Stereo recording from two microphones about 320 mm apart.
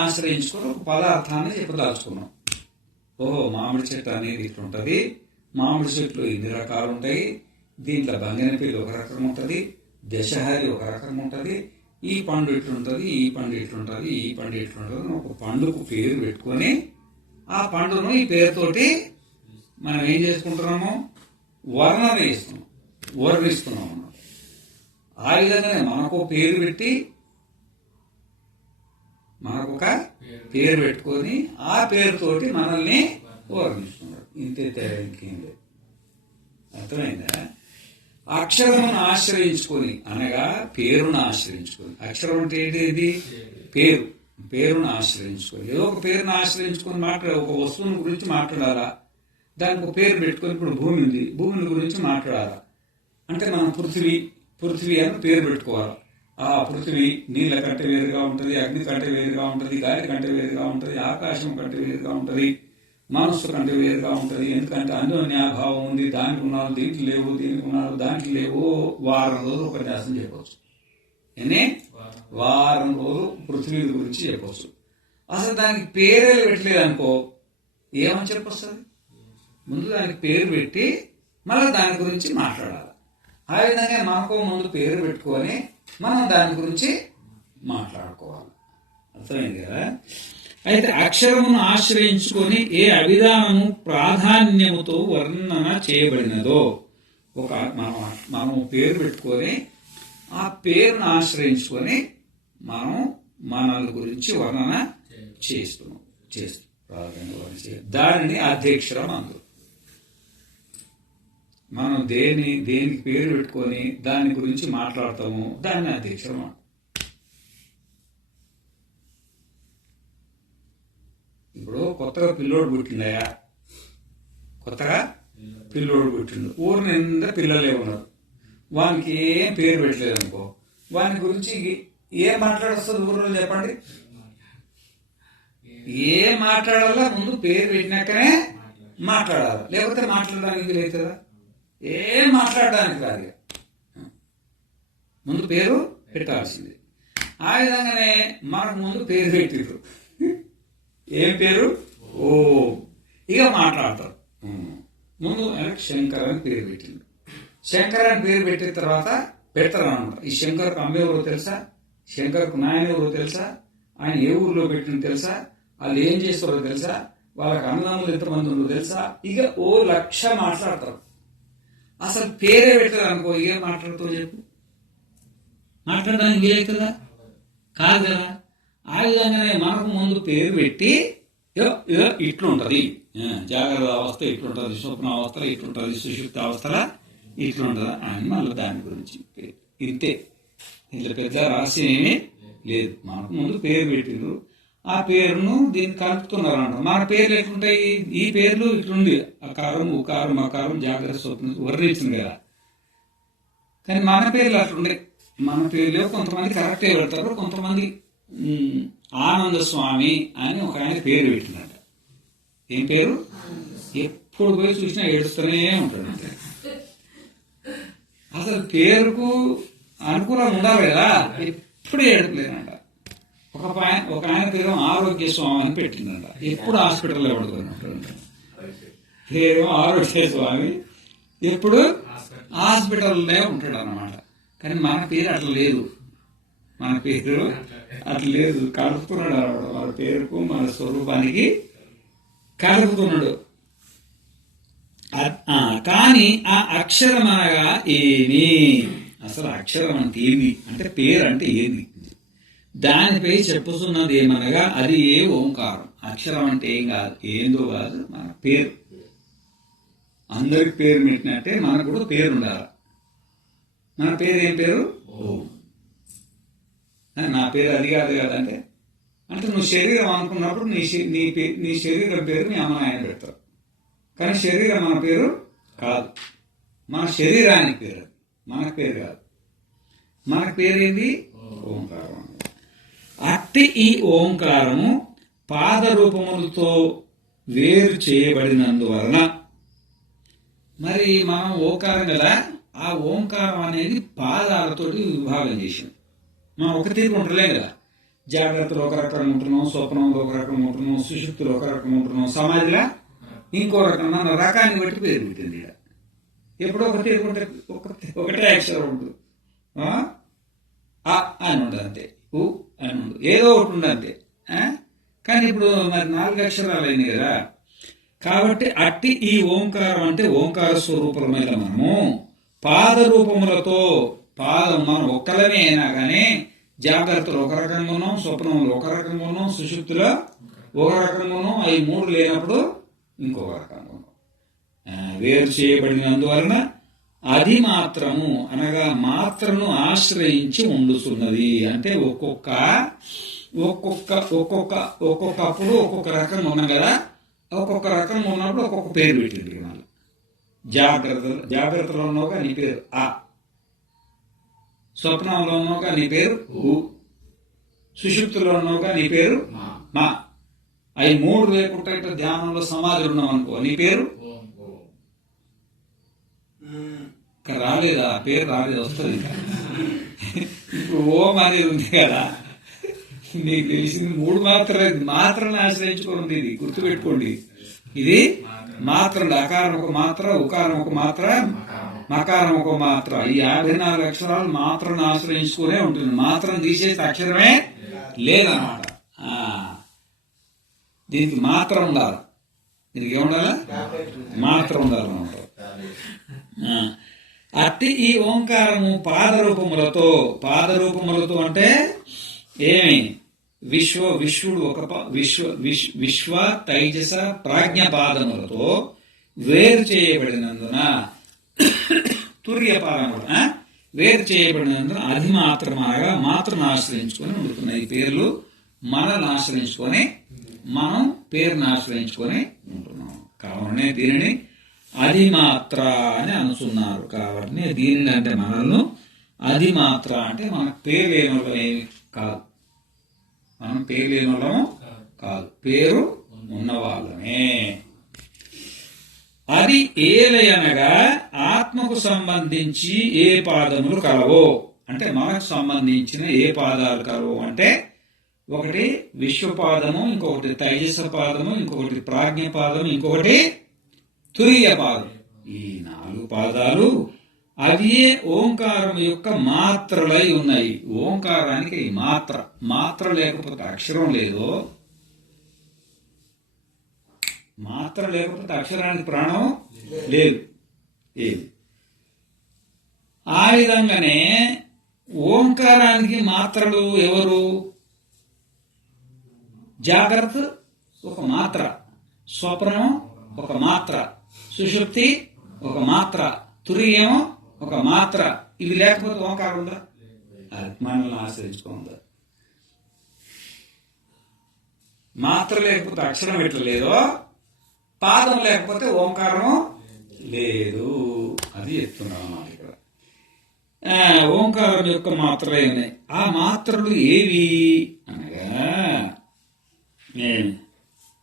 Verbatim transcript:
ఆశ్రయించుకొని ఒక పదార్థాన్ని చెప్పదలుచుకున్నాం. ఓహో, మామిడి చెట్టు అనేది ఇట్లుంటది, మామిడి చెట్లు ఇన్ని రకాలు ఉంటాయి, దీంట్లో బంగినపల్లి ఒక రకం ఉంటుంది, దశహరి ఒక రకం ఉంటుంది, ఈ పండు ఇట్లుంటుంది, ఈ పండు ఇట్లుంటుంది, ఈ పండు ఇట్లుంటుంది, ఒక పండుకు పేరు పెట్టుకొని ఆ పండును ఈ పేరుతోటి మనం ఏం చేసుకుంటున్నాము, వర్ణన ఇస్తున్నాం, వర్ణిస్తున్నాం అన్నమాట. ఆ విధంగానే మనకు పేరు పెట్టి మనకొక పేరు పెట్టుకొని ఆ పేరుతోటి మనల్ని వర్ణిస్తున్నాడు. ఇంతే తేడా, ఇంకేం లేదు. అర్థమైందా? అక్షరమును ఆశ్రయించుకొని అనగా పేరును ఆశ్రయించుకొని. అక్షరం అంటే ఏంటి? పేరు. పేరును ఆశ్రయించుకొని, ఏదో ఒక పేరును ఆశ్రయించుకొని మాట్లాడ ఒక వస్తువుని గురించి మాట్లాడాలా, దానికి ఒక పేరు పెట్టుకొని, ఇప్పుడు భూమి ఉంది, భూమిని గురించి మాట్లాడాలా అంటే మనం పృథివీ పృథివీ అని పేరు పెట్టుకోవాలి. ఆ పృథివీ నీళ్ళ కంటే వేరుగా ఉంటుంది, అగ్ని కంటే వేరుగా ఉంటుంది, గాలి కంటే వేరుగా ఉంటుంది, ఆకాశం కంటే వేరుగా ఉంటుంది, మనస్సు కంటే వేరుగా ఉంటుంది. ఎందుకంటే అన్యోన్యాభావం ఉంది, దానికి ఉన్నారు, దీంట్లో లేవు, దీనికి ఉన్నారు, దాంట్లో లేవు. వారం రోజులు ఉపన్యాసం చెప్పవచ్చు. ఎన్ని వారం రోజులు పృథ్వీ గురించి చెప్పవచ్చు. అసలు దానికి పేరే పెట్టలేదు అనుకో, ఏమని చెప్పొస్తుంది? ముందు దానికి పేరు పెట్టి మళ్ళీ దాని గురించి మాట్లాడాలి. ఆ విధంగా మనకు ముందు పేరు పెట్టుకొని మనం దాని గురించి మాట్లాడుకోవాలి. అర్థమైంది కదా? అయితే అక్షరమును ఆశ్రయించుకొని ఏ అభిధానము ప్రాధాన్యముతో వర్ణన చేయబడినదో, ఒక మనం మనం పేరు పెట్టుకొని ఆ పేరును ఆశ్రయించుకొని మనం మన గురించి వర్ణన చేస్తున్నాం చేస్తున్నాం దానిని అధ్యక్షరం అందు. మనం దేని దేనికి పేరు పెట్టుకొని దాని గురించి మాట్లాడతాము, దాన్ని అధ్యక్షరం అంటాం. ఇప్పుడు కొత్తగా పిల్లోడు పుట్టిండయా, కొత్తగా పిల్లోడు పుట్టిండు, ఊరి నిండా పిల్లలే ఉన్నారు, వానికి ఏం పేరు పెట్టలేదు అనుకో, వాని గురించి ఏం మాట్లాడొస్తుంది ఊరిలో చెప్పండి? ఏం మాట్లాడాలా? ముందు పేరు పెట్టినాకనే మాట్లాడాలి, లేకపోతే మాట్లాడడానికి లేదుదా? ఏం మాట్లాడడానికి రాదు, ముందు పేరు పెట్టాల్సింది. ఆ విధంగానే మనకు ముందు పేరు పెట్టిరు. ఏం పేరు? ఓ. ఇక మాట్లాడతారు. ముందు శంకర్ అని పేరు పెట్టిండు. శంకర్ అని పేరు పెట్టిన తర్వాత పెడతారు అనమాట. ఈ శంకర్కు అమ్మ ఎవరో తెలుసా? శంకర్కు నాయన ఎవరో తెలుసా? ఆయన ఏ ఊర్లో పెట్టిందో తెలుసా? వాళ్ళు ఏం చేస్తారో తెలుసా? వాళ్ళకి అన్నదమ్ములు ఎంతమంది ఉందో తెలుసా? ఇక ఓ లక్ష మాట్లాడతారు. అసలు పేరే పెట్టారు అనుకో, ఏం మాట్లాడుతావు చెప్పు? మాట్లాడడానికి వీలవుతుందా? కాదు కదా. ఆ విధంగానే మనకు ముందు పేరు పెట్టి ఇట్లుంటది, జాగ్రత్త అవస్థ ఇట్లుంటది, స్వప్న అవస్థ ఇట్లుంటది, సుషుప్త అవస్థల ఇట్లుంటది అని మళ్ళీ దాని గురించి ఇంతే. ఇట్లా పెద్ద రహస్యం ఏమీ లేదు. మనకు ముందు పేరు పెట్టిండ్రు, ఆ పేరును దీన్ని కలుపుతున్నారు అంటారు. మన పేర్లు ఎట్లుంటాయి? ఈ పేర్లు ఇట్లుంది, అకారం ఉకారం మకారం జాగ్రత్త స్వప్న వర్ణించింది కదా. కానీ మన పేర్లు అట్లుండే. మన పేర్లు కొంతమంది కరెక్టే పెడతారు, కొంతమంది ఆనంద స్వామి అని ఒక ఆయన పేరు పెట్టిందంట. ఏం పేరు? ఎప్పుడు పోయి చూసినా ఏడుస్తూనే ఉంటాడు. అంటే అసలు పేరుకు అనుకూలం ఉండాలి కదా, ఎప్పుడు ఏడలేదంట. ఒక ఒక ఆయన పేరు ఆరోగ్య స్వామి అని పెట్టిందంట. ఎప్పుడు హాస్పిటల్లో పడుతున్నట్టు. పేరు ఆరోగ్య స్వామి, ఎప్పుడు హాస్పిటల్లోనే ఉంటాడు అన్నమాట. కానీ మన పేరు అట్లా లేదు. మన పేరు అట్లా లేదు, కలుపుతున్నాడు అన్నమాట. మన పేరుకు మన స్వరూపానికి కలుపుతున్నాడు. కానీ ఆ అక్షరం అనగా ఏమి? అసలు అక్షరం అంటే ఏంది అంటే, పేరు అంటే ఏంది? దానిపై చెప్పుతున్నది ఏమనగా అది ఏ ఓంకారం. అక్షరం అంటే ఏం కాదు, ఏందో కాదు, మన పేరు. అందరికి పేరు పెట్టినట్టే మనకు కూడా పేరు ఉండాలి. మన పేరు ఏం పేరు? ఓం. నా పేరు అది కాదు కాదంటే అంటే నువ్వు శరీరం అనుకున్నప్పుడు నీ నీ నీ శరీరం పేరు మీ అమ్మ నాయన పెడతారు. కానీ శరీరం మన పేరు కాదు, మన శరీరానికి పేరు, మనకు పేరు కాదు. మనకు పేరేంటి? ఓంకారం. అట్టి ఈ ఓంకారము పాద రూపములతో వేరు చేయబడినందువలన, మరి మనం ఓంకారం కదా, ఆ ఓంకారం అనేది పాదాలతోటి విభాగం చేసింది. మనం ఒక తీరు ఉండలేం కదా. జాగ్రత్తలో ఒక రకంగా ఉంటున్నాం, స్వప్నంలో ఒక రకంగా ఉంటున్నాం, సుషుప్తిలో ఒక రకంగా ఉంటున్నాం, సమాధిలో ఇంకో రకం. మన రకాన్ని బట్టి పేరు పెట్టింది. ఎప్పుడో ఒక తీరు ఉంటే ఒకటే అక్షరం ఉంటుంది. ఆ అని ఉండదు అంతే, ఊ అని ఉండదు, ఏదో ఒకటి ఉండదు అంతే. కానీ ఇప్పుడు మరి నాలుగు అక్షరాలు అయినాయి కదా. కాబట్టి అట్టి ఈ ఓంకారం అంటే ఓంకార స్వరూపమైన మనము పాద రూపములతో, పాదం మనం ఒక్కలనే అయినా కానీ జాగ్రత్తలో ఒక రకంగా ఉన్నాం, స్వప్నంలో ఒక రకంగా ఉన్నాం, సుషుప్తిలో ఒక రకంగా ఉన్నాం, అవి మూడు లేనప్పుడు ఇంకొక రకంగా ఉన్నాం. వేరు చేయబడినందువలన అది మాత్రము అనగా మాత్రను ఆశ్రయించి ఉండుతున్నది. అంటే ఒక్కొక్క ఒక్కొక్క ఒక్కొక్క ఒక్కొక్కప్పుడు ఒక్కొక్క రకంగా ఉన్నాం కదా. ఒక్కొక్క రకంగా ఉన్నప్పుడు ఒక్కొక్క పేరు పెట్టింది. మళ్ళీ జాగ్రత్త జాగ్రత్తలో ఉన్నావుగా నీ పేరు ఆ, స్వప్నంలో ఉన్నావుగా నీ పేరు ఊ, సుషుప్తిలో ఉన్నావుగా నీ పేరు మా. అవి మూడు లేకుండా ఇట్లా ధ్యానంలో సమాధి ఉన్నాం అనుకో నీ పేరు రాలేదా? పేరు రాలేదు, వస్తుంది. ఇప్పుడు ఓం అనేది ఉంది కదా, నీకు తెలిసింది మూడు మాత్రమే. మాత్రను ఆశ్రయించుకోండి, ఇది గుర్తుపెట్టుకోండి. ఇది మాత్రలు, అకారం ఒక మాత్ర, ఉకారం ఒక మాత్ర, మకారం ఒక మాత్ర. ఈ యాభై నాలుగు అక్షరాలు మాత్రను ఆశ్రయించుకునే ఉంటుంది. మాత్రం తీసేస్తే అక్షరమే లేదన్నమాట. దీనికి మాత్ర ఉండాలి, దీనికి ఏముండాలి? మాత్ర ఉండాలన్నమాట. అట్టి ఈ ఓంకారము పాదరూపములతో, పాదరూపములతో అంటే ఏమి? విశ్వ విశ్వడు ఒక విశ్వ విశ్వ తైజస ప్రాజ్ఞ పాదములతో వేరు చేయబడినందున, తుర్య పాదములు వేరు చేయబడినందున అది మాత్రమనగా మాత్రం ఆశ్రయించుకొని ఉంటున్నాయి. ఈ పేర్లు మనల్ని ఆశ్రయించుకొని, మనం పేరుని ఆశ్రయించుకొని ఉంటున్నాం. కావునే దీనిని అది మాత్ర అని అనుకున్నారు. కాబట్టి దీనిని అంటే మనల్ని అది మాత్ర అంటే మన పేరు లేని వాళ్ళం ఏమి కాదు, మనం పేరు లేని వాళ్ళము కాదు, పేరు ఉన్నవాళ్ళమే. అది ఏలయనగా ఆత్మకు సంబంధించి ఏ పాదములు కలవో, అంటే మనకు సంబంధించిన ఏ పాదాలు కలవో అంటే ఒకటి విశ్వపాదము, ఇంకొకటి తైజస పాదము, ఇంకొకటి ప్రాజ్ఞ పాదము, ఇంకొకటి తురియ పాదం. ఈ నాలుగు పాదాలు అవి ఓంకారం యొక్క మాత్రలై ఉన్నాయి. ఓంకారానికి మాత్ర, మాత్ర లేకపోతే అక్షరం లేదు, మాత్ర లేకపోతే అక్షరానికి ప్రాణం లేదు. ఏది ఆ విధంగానే ఓంకారానికి మాత్రలు ఎవరు? జాగ్రత్త ఒక మాత్ర, స్వప్నం ఒక మాత్ర, సుషుప్తి ఒక మాత్ర, తురియం ఒక మాత్ర. ఇవి లేకపోతే ఓంకారం ఉందా? అది మనల్ని ఆశ్రయించుకోందా. మాత్ర లేకపోతే అక్షరం ఎట్లా లేదో, పాదం లేకపోతే ఓంకారం లేదు. అది చెప్తున్నాం అన్నమాట. ఇక్కడ ఓంకారం యొక్క మాత్రలే ఉన్నాయి. ఆ మాత్రలు ఏవి అనగా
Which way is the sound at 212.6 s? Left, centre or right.
Centre.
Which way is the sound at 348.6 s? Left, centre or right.
Right.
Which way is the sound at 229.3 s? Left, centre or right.
Centre.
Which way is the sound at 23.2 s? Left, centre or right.
Right.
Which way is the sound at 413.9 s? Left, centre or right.
Right.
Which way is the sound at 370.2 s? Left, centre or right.
Centre.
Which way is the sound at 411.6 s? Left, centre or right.
Right.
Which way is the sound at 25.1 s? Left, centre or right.
Right.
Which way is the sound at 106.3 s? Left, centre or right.
Right.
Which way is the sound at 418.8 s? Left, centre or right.
Right.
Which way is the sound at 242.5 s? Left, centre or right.
Right.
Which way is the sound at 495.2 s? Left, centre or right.
Right.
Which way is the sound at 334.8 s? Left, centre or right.
Right.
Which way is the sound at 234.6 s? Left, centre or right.
Centre.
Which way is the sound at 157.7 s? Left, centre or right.
Right.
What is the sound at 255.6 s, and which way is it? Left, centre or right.
Speech, centre.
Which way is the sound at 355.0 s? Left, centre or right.
Right.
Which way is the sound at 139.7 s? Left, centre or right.
Right.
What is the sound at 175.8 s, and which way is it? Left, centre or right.
Speech, centre.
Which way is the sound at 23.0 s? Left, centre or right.
Right.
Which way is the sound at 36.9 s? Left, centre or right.
Right.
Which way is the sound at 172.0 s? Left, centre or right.
Right.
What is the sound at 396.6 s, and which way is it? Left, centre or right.
Speech, right.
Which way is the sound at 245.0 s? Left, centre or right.
Centre.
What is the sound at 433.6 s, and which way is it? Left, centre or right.
Speech, right.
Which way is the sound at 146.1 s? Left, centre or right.
Right.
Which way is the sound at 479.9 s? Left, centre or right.
Centre.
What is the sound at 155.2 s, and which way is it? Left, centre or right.
Speech, right.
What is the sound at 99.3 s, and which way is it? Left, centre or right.
Mantra, right.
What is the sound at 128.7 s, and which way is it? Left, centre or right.
A man's voice, right.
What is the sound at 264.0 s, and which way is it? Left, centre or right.
Speech, right.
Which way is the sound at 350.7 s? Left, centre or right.
Right.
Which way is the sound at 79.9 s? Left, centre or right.
Right.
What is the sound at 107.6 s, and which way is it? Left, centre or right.
Mantra, right.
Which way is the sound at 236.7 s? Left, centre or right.
Right.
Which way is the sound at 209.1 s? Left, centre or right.
Centre.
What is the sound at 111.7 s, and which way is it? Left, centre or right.
Mantra, right.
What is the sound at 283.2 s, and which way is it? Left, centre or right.
Speech, right.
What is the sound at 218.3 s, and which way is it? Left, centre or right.
A man's voice, centre.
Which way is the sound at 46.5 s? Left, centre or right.
Right.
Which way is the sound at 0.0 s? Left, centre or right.
Right.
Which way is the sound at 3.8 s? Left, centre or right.
Right.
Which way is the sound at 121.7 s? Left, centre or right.
Right.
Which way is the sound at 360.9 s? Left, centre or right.
Right.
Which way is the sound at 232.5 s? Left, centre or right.
Centre.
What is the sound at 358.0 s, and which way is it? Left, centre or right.
Speech, right.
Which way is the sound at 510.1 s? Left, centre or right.
Right.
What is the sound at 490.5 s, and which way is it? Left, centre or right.
Speech, right.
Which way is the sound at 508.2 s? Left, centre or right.
Right.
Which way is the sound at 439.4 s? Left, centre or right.
Right.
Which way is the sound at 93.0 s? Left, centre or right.
Right.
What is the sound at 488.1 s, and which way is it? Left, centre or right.
Speech, right.